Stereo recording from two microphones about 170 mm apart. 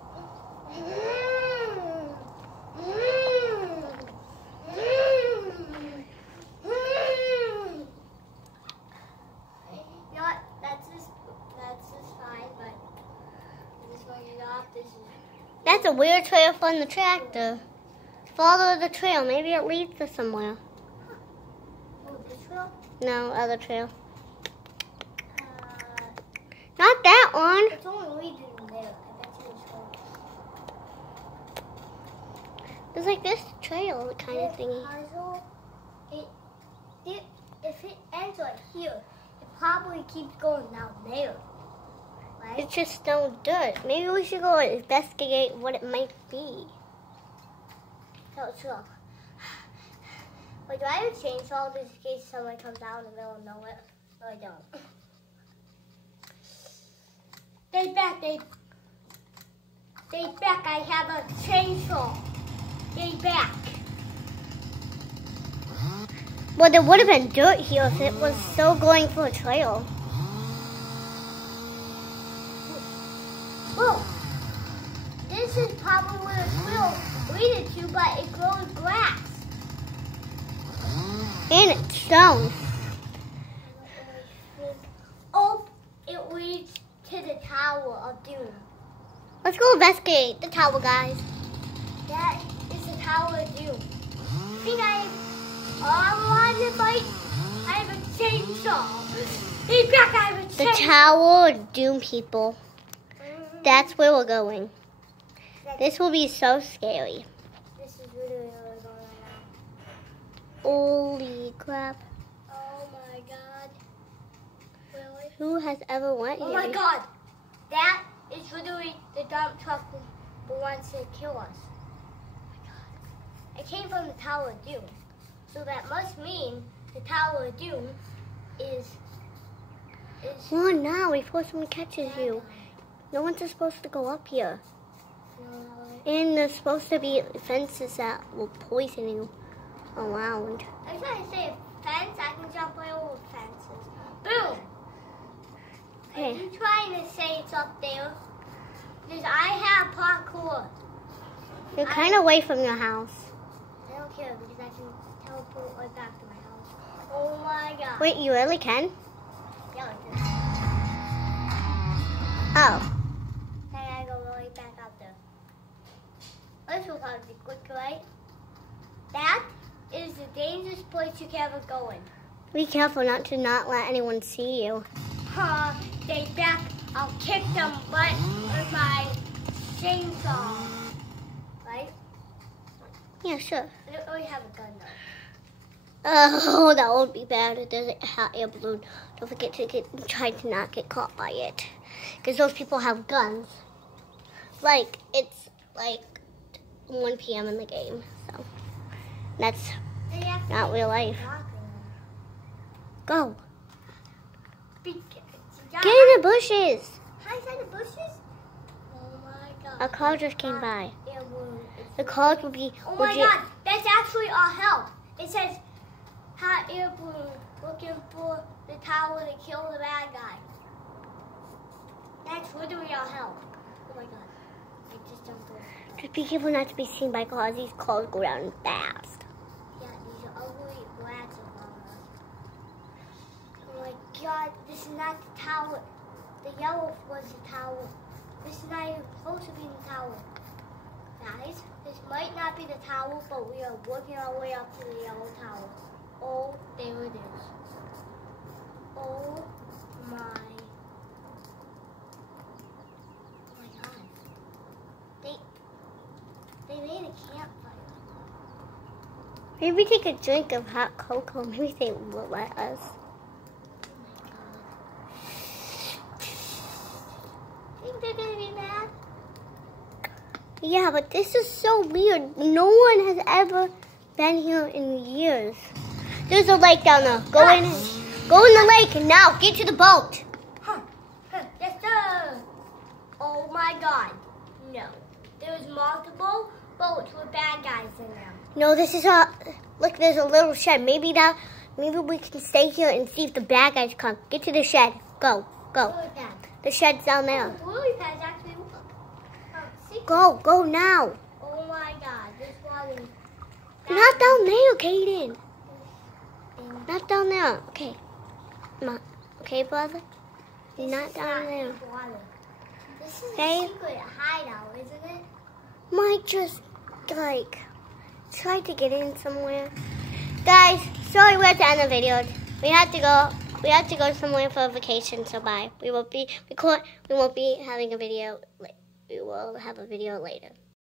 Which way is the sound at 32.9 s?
5° left (ahead or behind).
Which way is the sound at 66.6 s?
10° left (ahead or behind).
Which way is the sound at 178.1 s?
30° right (ahead or behind).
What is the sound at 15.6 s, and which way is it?
A woman's voice, 10° left (ahead or behind).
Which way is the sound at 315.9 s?
20° left (ahead or behind).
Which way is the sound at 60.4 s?
10° left (ahead or behind).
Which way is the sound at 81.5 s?
15° left (ahead or behind).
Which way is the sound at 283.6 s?
5° left (ahead or behind).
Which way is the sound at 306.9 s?
5° right (ahead or behind).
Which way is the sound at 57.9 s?
10° left (ahead or behind).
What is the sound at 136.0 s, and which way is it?
Speech, 10° left (ahead or behind).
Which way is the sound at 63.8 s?
20° right (ahead or behind).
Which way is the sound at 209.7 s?
Centre (ahead or behind).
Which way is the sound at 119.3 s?
5° left (ahead or behind).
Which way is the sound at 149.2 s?
5° left (ahead or behind).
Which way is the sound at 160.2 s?
25° right (ahead or behind).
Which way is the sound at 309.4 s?
Centre (ahead or behind).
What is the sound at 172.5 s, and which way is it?
A woman's voice, 15° left (ahead or behind).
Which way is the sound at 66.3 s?
25° right (ahead or behind).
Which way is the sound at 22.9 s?
Centre (ahead or behind).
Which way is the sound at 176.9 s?
5° left (ahead or behind).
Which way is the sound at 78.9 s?
10° left (ahead or behind).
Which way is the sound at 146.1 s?
10° left (ahead or behind).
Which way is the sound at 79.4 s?
20° right (ahead or behind).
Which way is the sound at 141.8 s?
Centre (ahead or behind).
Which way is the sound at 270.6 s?
15° left (ahead or behind).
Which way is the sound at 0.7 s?
15° right (ahead or behind).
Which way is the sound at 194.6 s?
10° right (ahead or behind).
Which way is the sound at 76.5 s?
20° right (ahead or behind).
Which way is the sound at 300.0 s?
15° left (ahead or behind).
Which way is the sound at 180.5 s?
25° right (ahead or behind).